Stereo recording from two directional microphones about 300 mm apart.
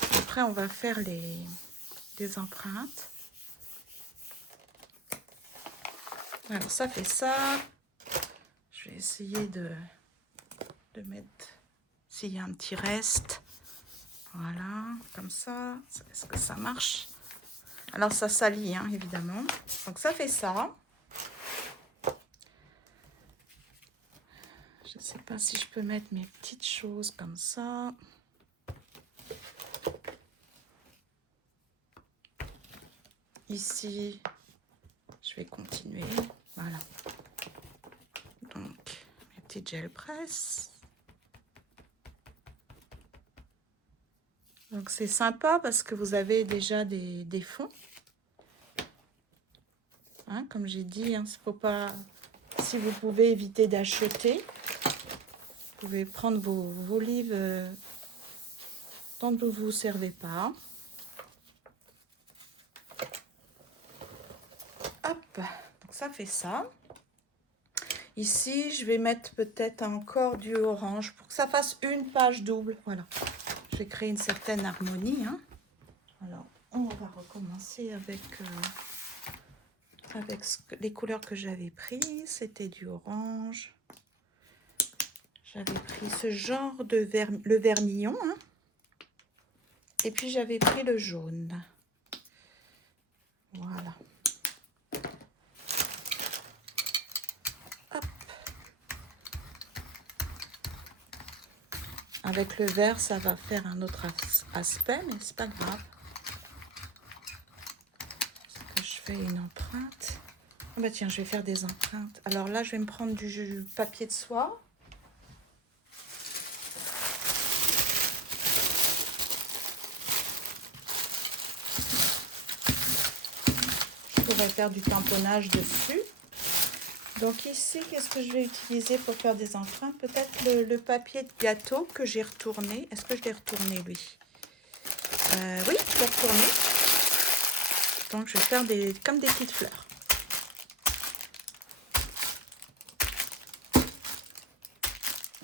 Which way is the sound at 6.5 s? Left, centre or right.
Centre.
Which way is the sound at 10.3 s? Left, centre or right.
Right.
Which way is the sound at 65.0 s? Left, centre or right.
Centre.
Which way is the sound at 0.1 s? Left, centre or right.
Centre.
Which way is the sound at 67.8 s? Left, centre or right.
Centre.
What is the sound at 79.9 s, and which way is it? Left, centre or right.
Speech, centre.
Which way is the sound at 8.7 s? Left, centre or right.
Centre.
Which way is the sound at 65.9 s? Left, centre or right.
Centre.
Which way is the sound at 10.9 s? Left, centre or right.
Centre.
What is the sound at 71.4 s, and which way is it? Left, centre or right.
Speech, centre.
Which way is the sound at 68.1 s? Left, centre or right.
Centre.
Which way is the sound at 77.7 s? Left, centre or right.
Centre.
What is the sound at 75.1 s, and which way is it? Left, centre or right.
Speech, centre.